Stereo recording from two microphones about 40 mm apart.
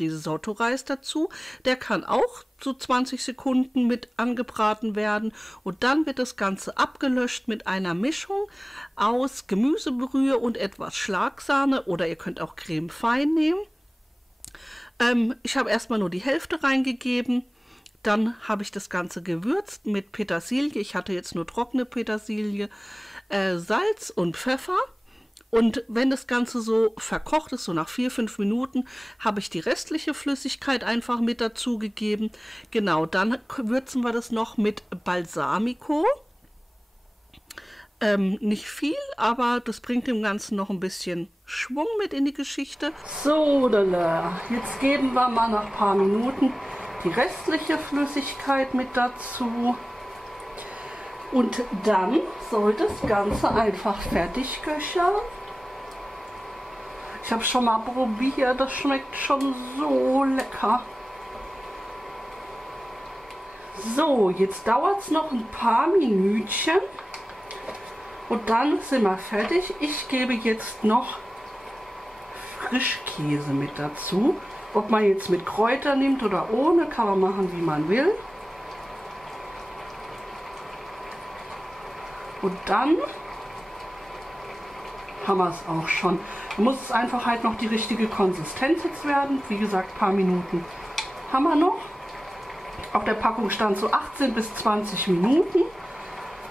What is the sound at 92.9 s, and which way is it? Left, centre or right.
Speech, centre.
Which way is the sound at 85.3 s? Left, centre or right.
Right.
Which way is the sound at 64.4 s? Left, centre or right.
Right.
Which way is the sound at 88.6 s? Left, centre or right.
Centre.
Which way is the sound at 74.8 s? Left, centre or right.
Right.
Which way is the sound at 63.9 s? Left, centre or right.
Right.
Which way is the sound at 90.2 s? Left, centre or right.
Centre.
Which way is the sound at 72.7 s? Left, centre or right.
Right.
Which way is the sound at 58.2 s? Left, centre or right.
Right.